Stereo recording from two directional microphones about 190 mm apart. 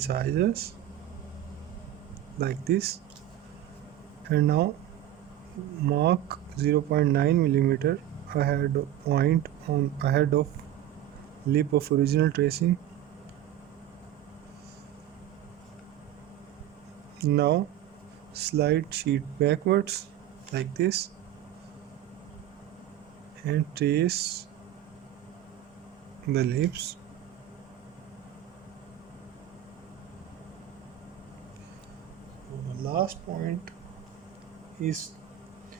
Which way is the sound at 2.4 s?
55° right (ahead or behind).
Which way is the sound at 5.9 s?
60° right (ahead or behind).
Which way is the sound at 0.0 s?
55° right (ahead or behind).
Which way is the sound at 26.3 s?
60° right (ahead or behind).